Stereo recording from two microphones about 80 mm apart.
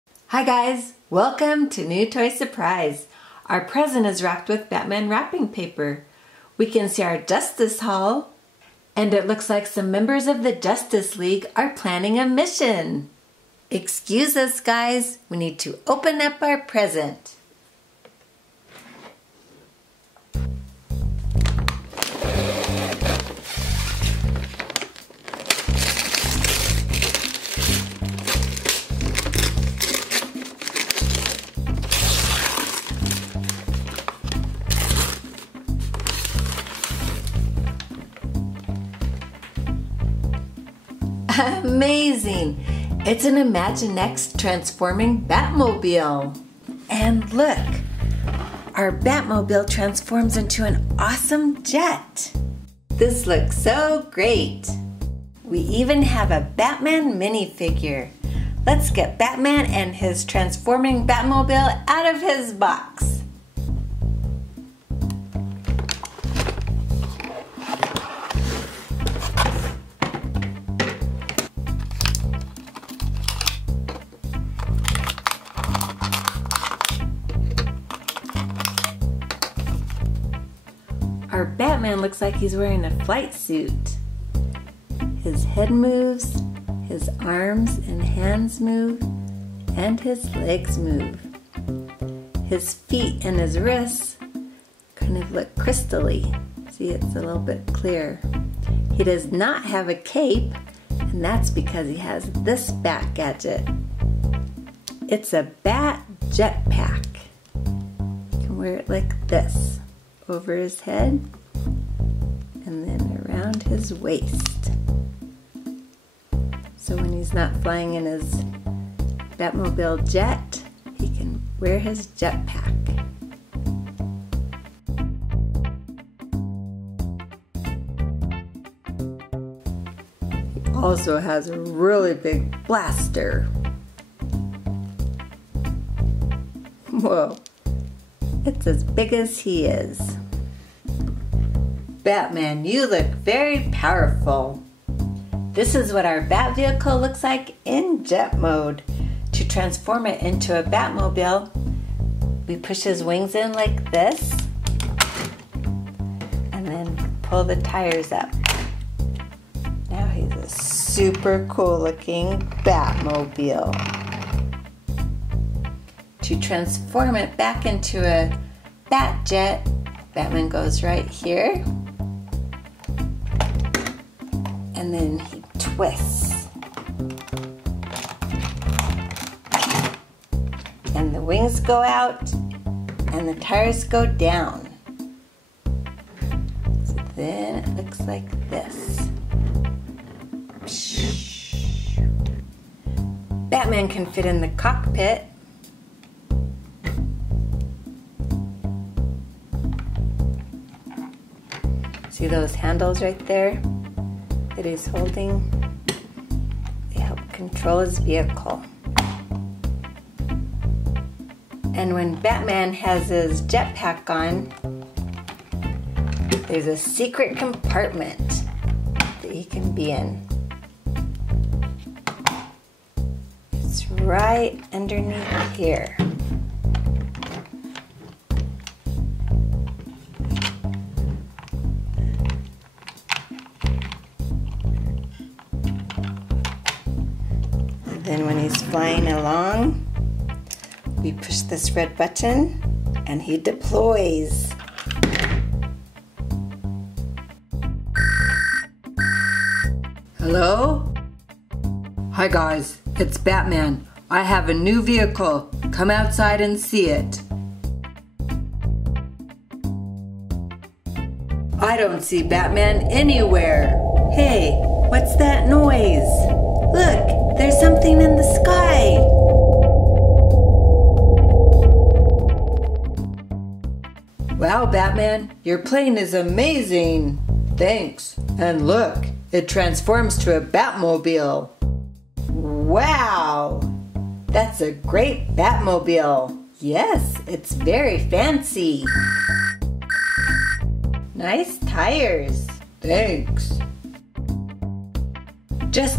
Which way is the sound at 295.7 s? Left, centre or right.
Centre.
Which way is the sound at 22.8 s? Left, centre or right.
Centre.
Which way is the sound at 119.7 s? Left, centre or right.
Left.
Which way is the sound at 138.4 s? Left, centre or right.
Left.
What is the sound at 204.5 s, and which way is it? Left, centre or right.
Speech, centre.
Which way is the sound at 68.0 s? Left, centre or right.
Centre.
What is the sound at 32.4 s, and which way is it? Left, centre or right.
Music, left.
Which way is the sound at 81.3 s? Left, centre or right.
Left.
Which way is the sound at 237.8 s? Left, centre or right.
Centre.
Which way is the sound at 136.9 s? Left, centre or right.
Left.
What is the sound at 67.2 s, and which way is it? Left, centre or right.
Music, centre.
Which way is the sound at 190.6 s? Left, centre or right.
Centre.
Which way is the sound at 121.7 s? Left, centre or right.
Left.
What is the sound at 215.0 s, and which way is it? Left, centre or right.
Music, centre.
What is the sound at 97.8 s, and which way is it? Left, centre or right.
Speech, left.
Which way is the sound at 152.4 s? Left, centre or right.
Centre.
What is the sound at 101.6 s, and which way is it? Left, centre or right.
Speech, left.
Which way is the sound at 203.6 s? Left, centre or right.
Centre.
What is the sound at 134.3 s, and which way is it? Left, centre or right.
Music, centre.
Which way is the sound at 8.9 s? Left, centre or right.
Centre.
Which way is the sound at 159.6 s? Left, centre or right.
Centre.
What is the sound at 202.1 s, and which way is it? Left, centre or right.
A woman's voice, centre.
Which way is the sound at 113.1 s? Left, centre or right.
Left.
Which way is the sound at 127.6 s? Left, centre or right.
Centre.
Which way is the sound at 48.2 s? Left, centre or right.
Centre.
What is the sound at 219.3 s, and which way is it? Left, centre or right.
Music, centre.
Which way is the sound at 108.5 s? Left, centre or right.
Left.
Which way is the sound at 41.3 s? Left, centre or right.
Centre.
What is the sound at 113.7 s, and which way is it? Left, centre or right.
A woman's voice, left.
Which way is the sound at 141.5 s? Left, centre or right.
Centre.